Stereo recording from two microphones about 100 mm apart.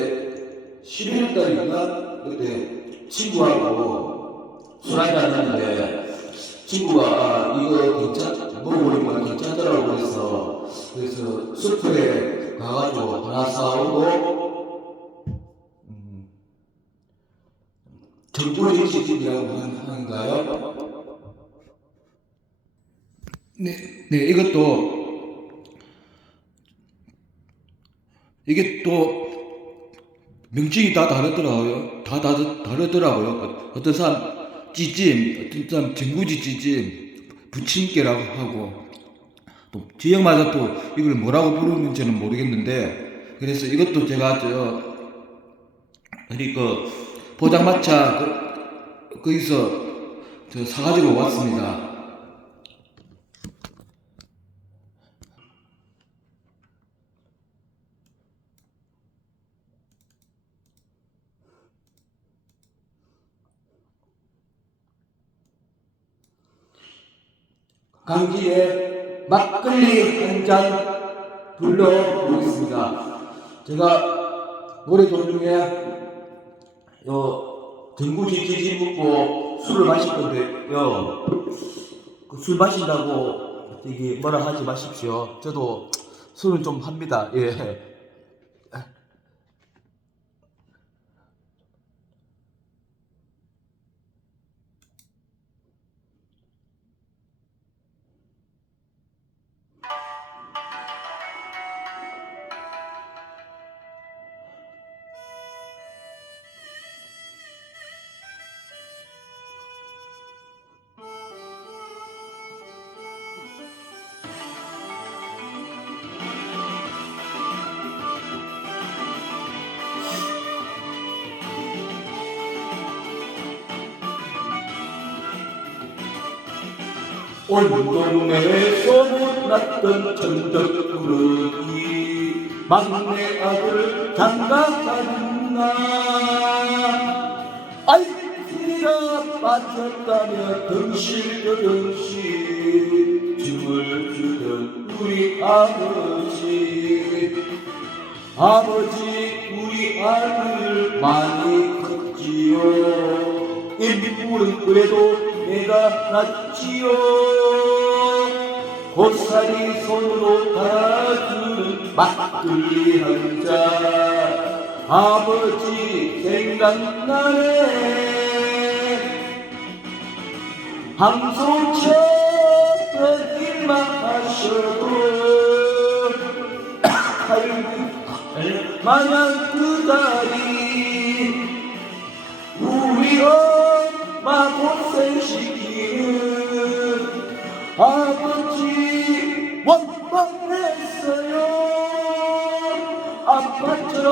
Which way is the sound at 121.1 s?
25° right (ahead or behind).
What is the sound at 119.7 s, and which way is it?
Music, 25° right (ahead or behind).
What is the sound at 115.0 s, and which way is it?
Music, 25° right (ahead or behind).